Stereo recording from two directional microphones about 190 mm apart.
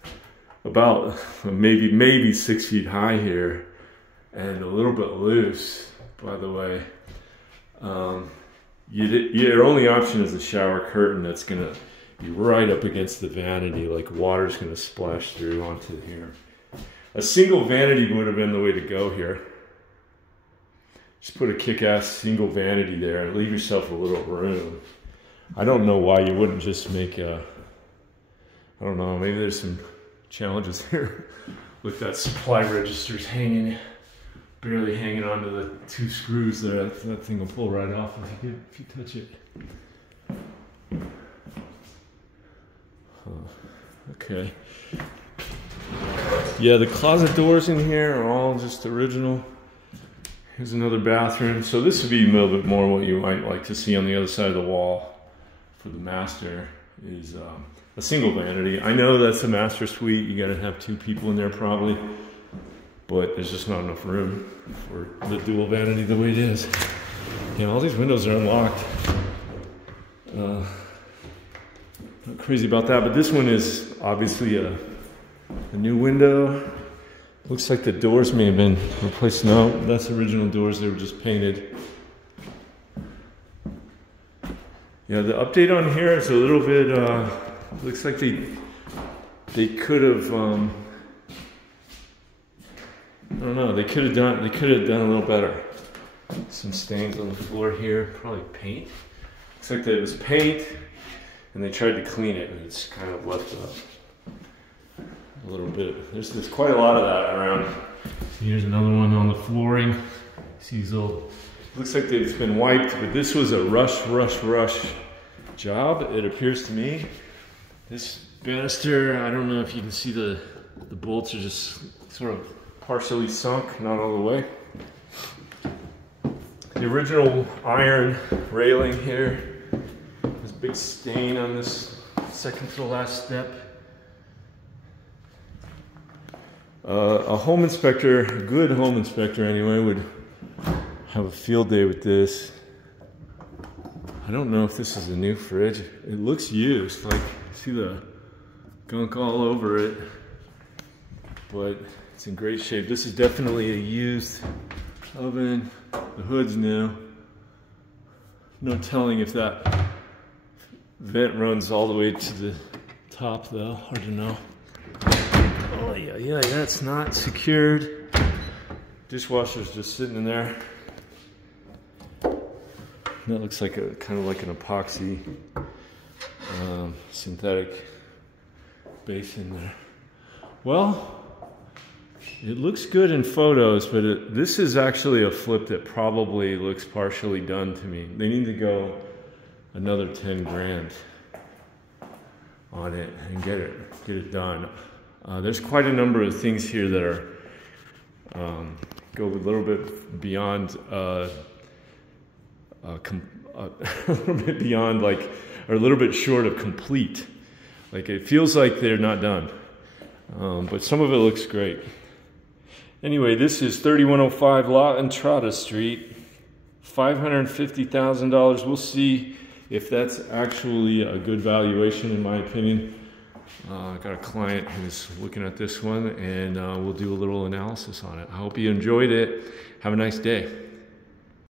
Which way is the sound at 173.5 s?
20° left (ahead or behind).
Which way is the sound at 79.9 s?
40° left (ahead or behind).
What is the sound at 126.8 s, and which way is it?
Speech, 10° left (ahead or behind).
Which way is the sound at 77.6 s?
15° left (ahead or behind).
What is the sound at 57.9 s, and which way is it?
Speech, 15° left (ahead or behind).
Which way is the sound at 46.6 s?
35° left (ahead or behind).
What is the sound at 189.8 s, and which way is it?
Speech, 30° left (ahead or behind).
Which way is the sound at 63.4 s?
5° left (ahead or behind).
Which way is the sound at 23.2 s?
20° left (ahead or behind).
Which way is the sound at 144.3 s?
25° left (ahead or behind).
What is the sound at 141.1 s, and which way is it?
Speech, 25° left (ahead or behind).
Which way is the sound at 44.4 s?
35° left (ahead or behind).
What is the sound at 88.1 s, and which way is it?
A man's voice, 15° left (ahead or behind).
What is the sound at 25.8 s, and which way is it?
Speech, 35° left (ahead or behind).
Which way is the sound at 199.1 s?
15° right (ahead or behind).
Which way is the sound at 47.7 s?
15° left (ahead or behind).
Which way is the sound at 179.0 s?
35° left (ahead or behind).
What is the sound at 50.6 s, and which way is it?
Speech, 15° left (ahead or behind).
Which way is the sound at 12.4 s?
25° left (ahead or behind).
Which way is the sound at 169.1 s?
15° left (ahead or behind).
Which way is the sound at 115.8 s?
25° left (ahead or behind).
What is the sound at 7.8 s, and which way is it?
Speech, 20° left (ahead or behind).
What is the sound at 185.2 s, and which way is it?
Speech, 15° left (ahead or behind).